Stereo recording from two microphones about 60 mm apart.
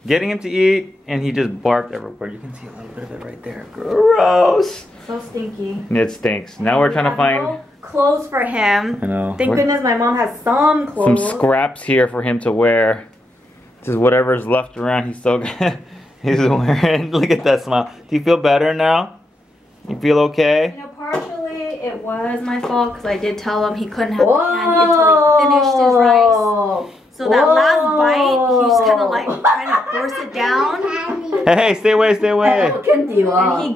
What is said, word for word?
Getting him to eat, and he just barfed everywhere. You can see a little bit of it right there. Gross. So stinky. It stinks. Now we're trying to find no clothes for him. I know. Thank what? goodness my mom has some clothes. Some scraps here for him to wear. This is whatever's left around. He's still he's wearing. Look at that smile. Do you feel better now? You feel okay? You know, partially it was my fault because I did tell him he couldn't have Whoa. the candy until he finished his rice. So that Whoa. last bite, he was kind of like trying to force it down. Hey, stay away, stay away. And he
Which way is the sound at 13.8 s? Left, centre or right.
Left.